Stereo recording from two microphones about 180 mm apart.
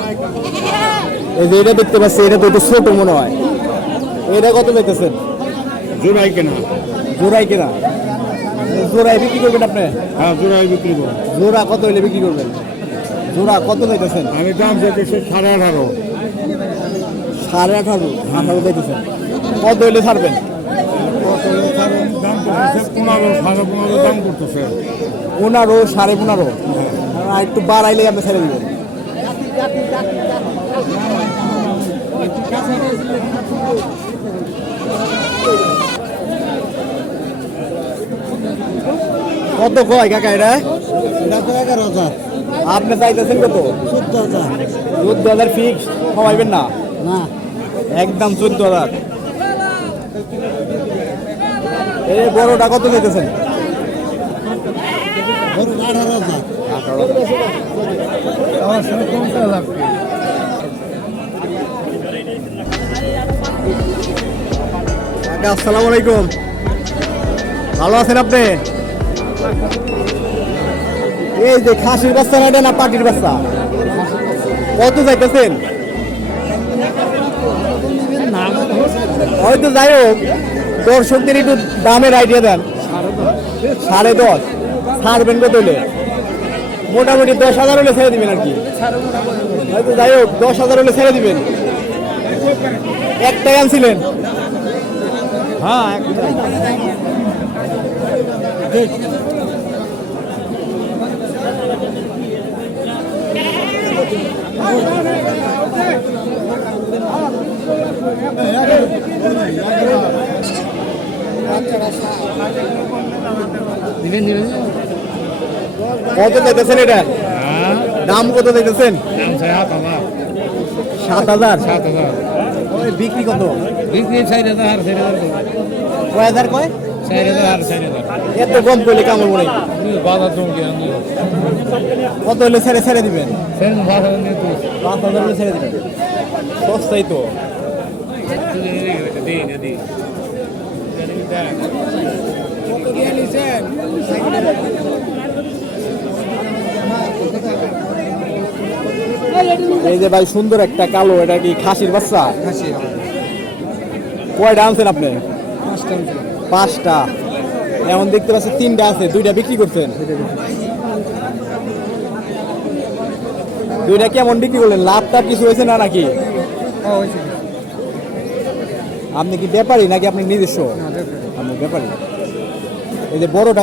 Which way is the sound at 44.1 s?
35° left (ahead or behind).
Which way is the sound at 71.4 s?
15° left (ahead or behind).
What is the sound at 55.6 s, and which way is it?
Speech, 45° left (ahead or behind).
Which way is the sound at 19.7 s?
5° left (ahead or behind).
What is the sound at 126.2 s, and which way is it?
Speech, centre (ahead or behind).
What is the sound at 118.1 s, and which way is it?
Speech, centre (ahead or behind).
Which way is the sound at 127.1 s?
60° left (ahead or behind).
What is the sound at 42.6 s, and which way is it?
A man's voice, 5° left (ahead or behind).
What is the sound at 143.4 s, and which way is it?
Speech, 60° left (ahead or behind).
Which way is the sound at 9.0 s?
15° left (ahead or behind).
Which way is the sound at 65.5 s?
Centre (ahead or behind).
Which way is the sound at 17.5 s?
15° left (ahead or behind).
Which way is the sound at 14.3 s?
55° left (ahead or behind).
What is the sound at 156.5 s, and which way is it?
Speech, 20° left (ahead or behind).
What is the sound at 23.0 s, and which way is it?
Speech, 45° left (ahead or behind).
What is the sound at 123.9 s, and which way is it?
A man's voice, 70° left (ahead or behind).